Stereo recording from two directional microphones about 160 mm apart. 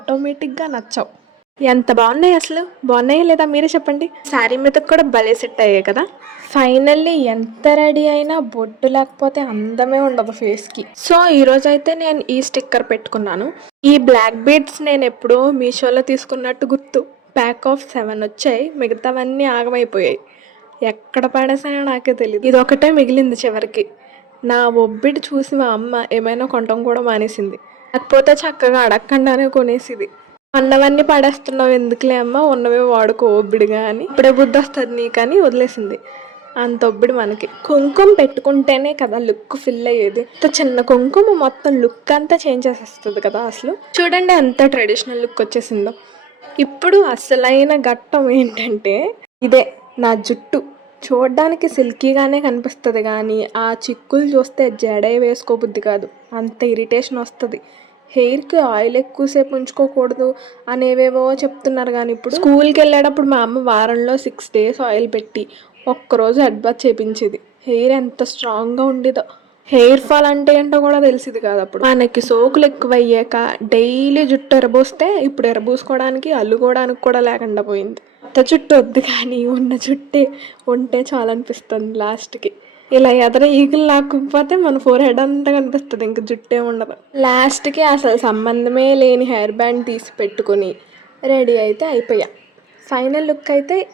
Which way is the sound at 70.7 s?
45° right (ahead or behind).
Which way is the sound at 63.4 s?
30° right (ahead or behind).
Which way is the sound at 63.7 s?
45° right (ahead or behind).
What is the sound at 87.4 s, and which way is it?
A woman's voice, 40° right (ahead or behind).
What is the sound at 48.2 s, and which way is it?
A woman's voice, 35° right (ahead or behind).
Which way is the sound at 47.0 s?
50° right (ahead or behind).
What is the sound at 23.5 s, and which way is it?
A woman's voice, 55° right (ahead or behind).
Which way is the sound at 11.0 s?
60° right (ahead or behind).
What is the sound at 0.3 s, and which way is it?
A woman's voice, 45° right (ahead or behind).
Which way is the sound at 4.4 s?
60° right (ahead or behind).